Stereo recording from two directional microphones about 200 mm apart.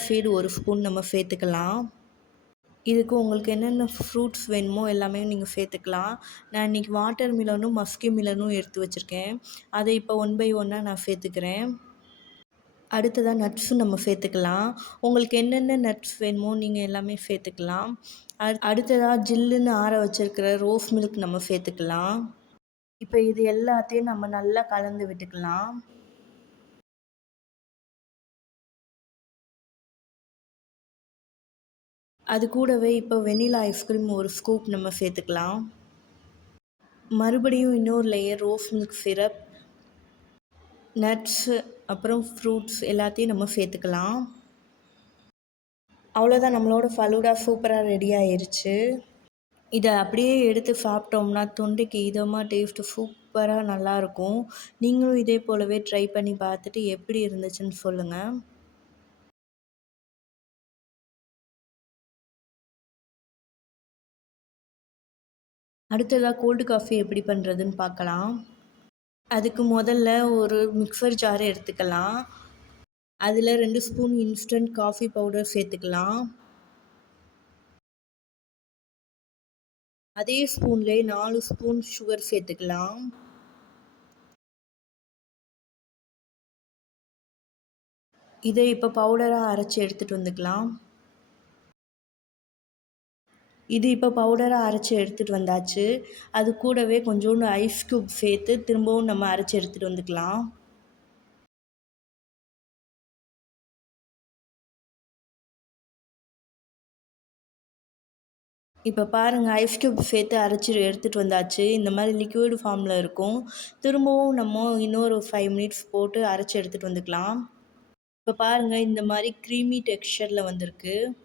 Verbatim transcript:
Seed ஒரு spoon நம்ம சேர்த்துக்கலாம். இதுக்கு உங்களுக்கு என்னென்ன ஃப்ரூட்ஸ் வேணுமோ எல்லாமே நீங்கள் சேர்த்துக்கலாம். நான் இன்றைக்கி வாட்டர் மிலனும் மஸ்கி மிலனும் எடுத்து வச்சுருக்கேன். அதை இப்போ ஒன் பை ஒன்னாக நான் சேர்த்துக்கிறேன். அடுத்ததாக நட்ஸும் நம்ம சேர்த்துக்கலாம். உங்களுக்கு என்னென்ன நட்ஸ் வேணுமோ நீங்கள் எல்லாமே சேர்த்துக்கலாம். அடு அடுத்ததாக ஜில்லுன்னு ஆற வச்சுருக்கிற ரோஸ் மில்க் நம்ம சேர்த்துக்கலாம். இப்போ இது எல்லாத்தையும் நம்ம நல்லா கலந்து விட்டுக்கலாம். அது கூடவே இப்போ வெனிலா ஐஸ்கிரீம் ஒரு ஸ்கூப் நம்ம சேர்த்துக்கலாம். மறுபடியும் இன்னொரு layer rose milk syrup, nuts, அப்புறம் ஃப்ரூட்ஸ் எல்லாத்தையும் நம்ம சேர்த்துக்கலாம். அவ்வளோதான், நம்மளோட ஃபலூடா சூப்பராக ரெடி ஆயிடுச்சு. இதை அப்படியே எடுத்து சாப்பிட்டோம்னா தொண்டைக்கு இதமாக டேஸ்ட்டு சூப்பராக நல்லாயிருக்கும். நீங்களும் இதே போலவே ட்ரை பண்ணி பார்த்துட்டு எப்படி இருந்துச்சுன்னு சொல்லுங்கள். அடுத்ததாக கோல்டு காஃபி எப்படி பண்ணுறதுன்னு பார்க்கலாம். அதுக்கு முதல்ல ஒரு மிக்சர் ஜார் எடுத்துக்கலாம். அதில் ரெண்டு ஸ்பூன் இன்ஸ்டன்ட் காஃபி பவுடர் சேர்த்துக்கலாம். அதே ஸ்பூன்லேயே நாலு ஸ்பூன் சுகர் சேர்த்துக்கலாம். இதை இப்போ பவுடராக அரைச்சி எடுத்துகிட்டு வந்துக்கலாம். இது இப்போ பவுடராக அரைச்சி எடுத்துகிட்டு வந்தாச்சு. அது கூடவே கொஞ்சோண்டு ஐஸ் க்யூப் சேர்த்து திரும்பவும் நம்ம அரைச்சி எடுத்துகிட்டு வந்துக்கலாம். இப்போ பாருங்கள், ஐஸ் க்யூப் சேர்த்து அரைச்சி எடுத்துகிட்டு வந்தாச்சு. இந்த மாதிரி லிக்விட் ஃபார்மில் இருக்கும். திரும்பவும் நம்ம இன்னொரு ஃபைவ் மினிட்ஸ் போட்டு அரைச்சி எடுத்துகிட்டு வந்துக்கலாம். இப்போ பாருங்கள், இந்த மாதிரி க்ரீமி டெக்ஸ்சரில் வந்திருக்கு.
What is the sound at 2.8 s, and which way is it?
Speech, 50° left (ahead or behind).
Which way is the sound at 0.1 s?
50° left (ahead or behind).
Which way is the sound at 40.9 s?
45° left (ahead or behind).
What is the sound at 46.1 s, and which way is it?
A woman's voice, 45° left (ahead or behind).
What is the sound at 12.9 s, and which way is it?
Speech, 50° left (ahead or behind).